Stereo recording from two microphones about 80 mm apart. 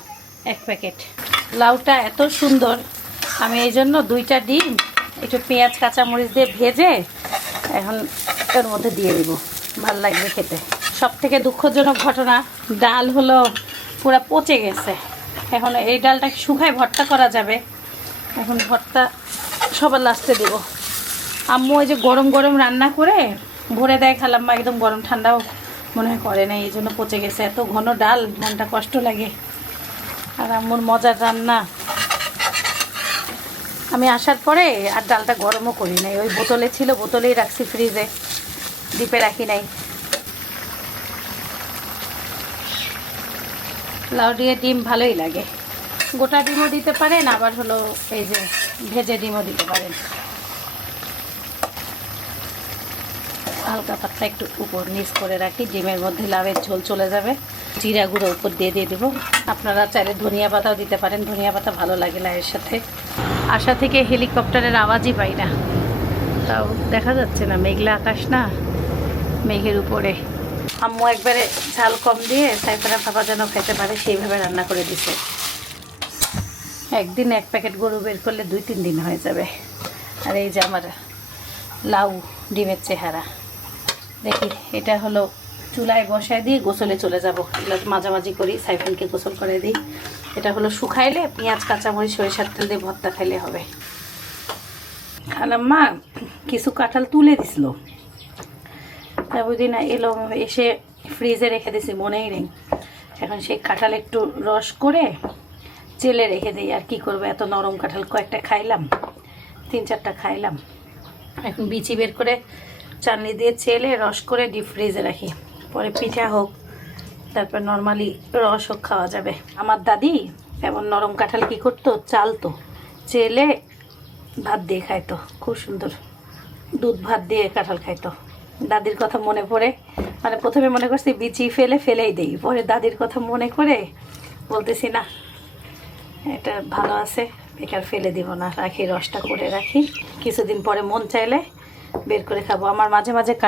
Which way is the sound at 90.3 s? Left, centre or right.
Centre.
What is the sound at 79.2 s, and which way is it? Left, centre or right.
Speech, centre.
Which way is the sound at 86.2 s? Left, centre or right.
Right.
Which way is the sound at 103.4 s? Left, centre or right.
Right.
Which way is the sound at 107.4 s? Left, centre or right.
Right.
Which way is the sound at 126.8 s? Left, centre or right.
Centre.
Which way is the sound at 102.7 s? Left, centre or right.
Right.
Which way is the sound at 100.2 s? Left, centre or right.
Centre.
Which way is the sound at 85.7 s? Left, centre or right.
Right.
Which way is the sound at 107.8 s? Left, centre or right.
Centre.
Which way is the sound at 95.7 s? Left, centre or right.
Centre.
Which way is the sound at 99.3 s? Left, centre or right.
Centre.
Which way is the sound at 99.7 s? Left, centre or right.
Centre.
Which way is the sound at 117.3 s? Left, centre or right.
Centre.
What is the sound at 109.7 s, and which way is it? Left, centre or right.
A woman's voice, centre.